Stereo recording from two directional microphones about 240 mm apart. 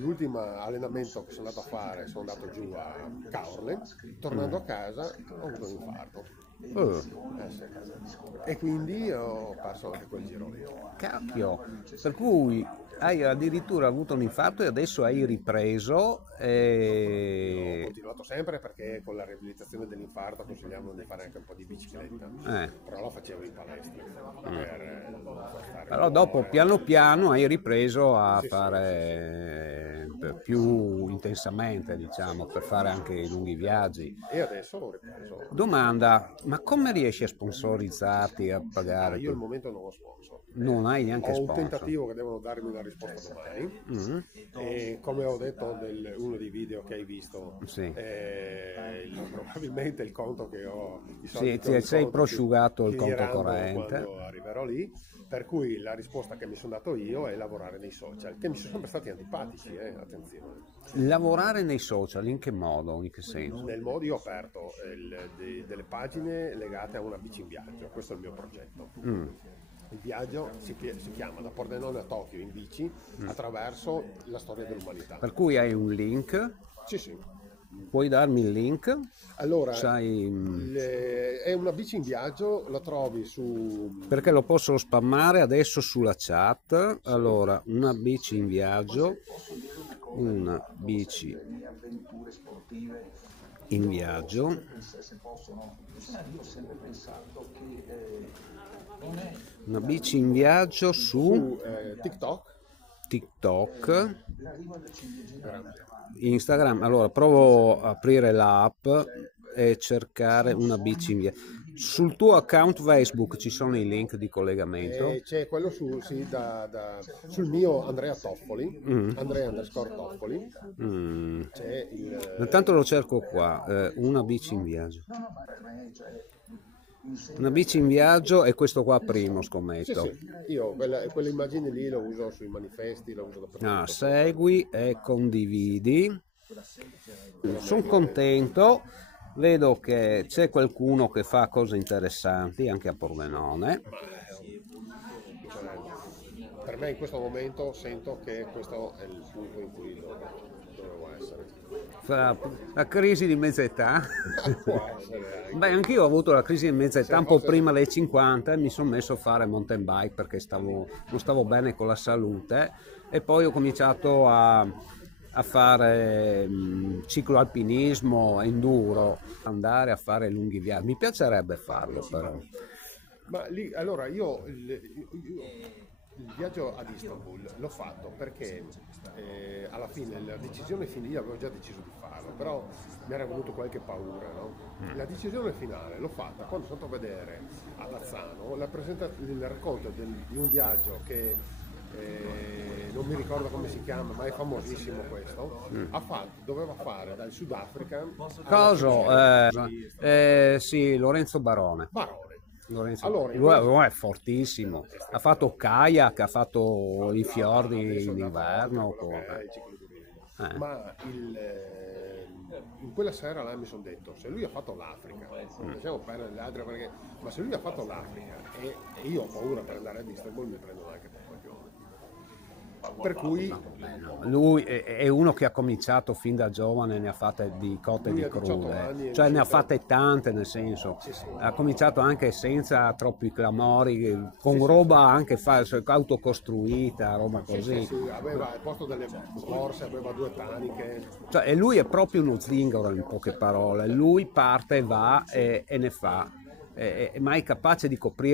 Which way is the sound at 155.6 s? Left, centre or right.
Left.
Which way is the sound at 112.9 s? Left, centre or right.
Left.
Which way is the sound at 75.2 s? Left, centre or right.
Left.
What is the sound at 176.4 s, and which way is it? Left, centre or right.
Speech, centre.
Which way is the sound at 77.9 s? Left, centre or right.
Left.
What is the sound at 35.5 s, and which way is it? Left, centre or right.
Speech, left.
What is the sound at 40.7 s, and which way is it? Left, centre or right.
Speech, left.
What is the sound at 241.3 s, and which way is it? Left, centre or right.
Speech, left.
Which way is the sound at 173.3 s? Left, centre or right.
Centre.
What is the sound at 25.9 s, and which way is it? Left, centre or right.
Speech, left.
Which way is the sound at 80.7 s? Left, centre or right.
Centre.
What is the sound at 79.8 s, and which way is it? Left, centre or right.
Speech, left.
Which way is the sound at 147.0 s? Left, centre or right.
Centre.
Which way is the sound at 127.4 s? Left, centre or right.
Left.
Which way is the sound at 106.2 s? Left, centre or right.
Left.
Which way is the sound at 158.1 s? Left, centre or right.
Left.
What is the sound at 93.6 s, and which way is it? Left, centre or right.
Speech, left.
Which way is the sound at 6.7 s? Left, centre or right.
Left.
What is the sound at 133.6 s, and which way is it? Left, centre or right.
Speech, left.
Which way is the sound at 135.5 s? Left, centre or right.
Left.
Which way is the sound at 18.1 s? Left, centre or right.
Centre.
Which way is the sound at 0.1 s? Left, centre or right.
Centre.